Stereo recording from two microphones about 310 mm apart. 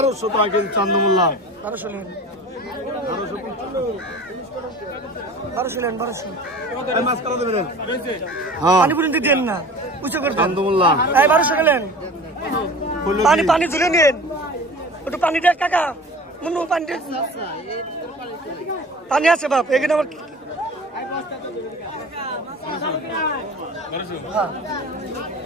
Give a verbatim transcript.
তেরোশো টাকা কেজি চান্দমোল্লা। বারোশো নেন, বারোশো বারোশো নেন, বারোশো মাছ করা দেবেন। পানি পুরি দেন না, উঁচু করে চান্দমোল্লা। এই বারোশো গেলেন, পানি পানি তুলে নেন, একটু পানি দেখ কাকা, মনে পানি পানি আছে বাপ এখানে আমার।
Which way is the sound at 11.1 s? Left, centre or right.
Centre.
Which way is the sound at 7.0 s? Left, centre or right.
Right.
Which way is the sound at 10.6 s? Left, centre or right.
Centre.